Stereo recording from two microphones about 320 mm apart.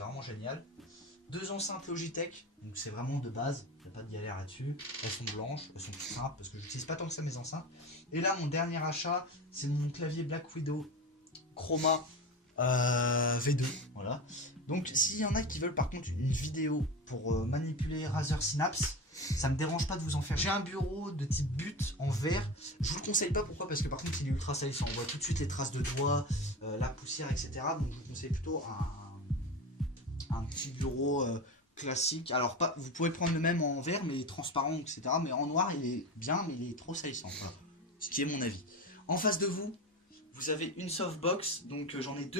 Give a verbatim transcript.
vraiment génial. Deux enceintes Logitech, donc c'est vraiment de base, il n'y a pas de galère là-dessus. Elles sont blanches, elles sont tout simples parce que je n'utilise pas tant que ça mes enceintes. Et là, mon dernier achat, c'est mon clavier Black Widow Chroma euh, V deux. Voilà. Donc, s'il y en a qui veulent par contre une vidéo pour euh, manipuler Razer Synapse, ça me dérange pas de vous en faire. J'ai un bureau de type but en verre. Je vous le conseille pas, pourquoi? Parce que par contre, il est ultra salissant. On voit tout de suite les traces de doigts, euh, la poussière, et cetera. Donc, je vous conseille plutôt un, un petit bureau euh, classique. Alors, pas, vous pouvez prendre le même en verre, mais transparent, et cetera. Mais en noir, il est bien, mais il est trop salissant. Voilà. Ce qui est mon avis. En face de vous, vous avez une softbox. Donc, euh, j'en ai deux.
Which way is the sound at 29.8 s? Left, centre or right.
Centre.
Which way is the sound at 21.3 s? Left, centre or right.
Centre.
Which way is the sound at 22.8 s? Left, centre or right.
Left.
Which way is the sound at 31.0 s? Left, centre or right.
Left.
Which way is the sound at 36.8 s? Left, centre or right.
Left.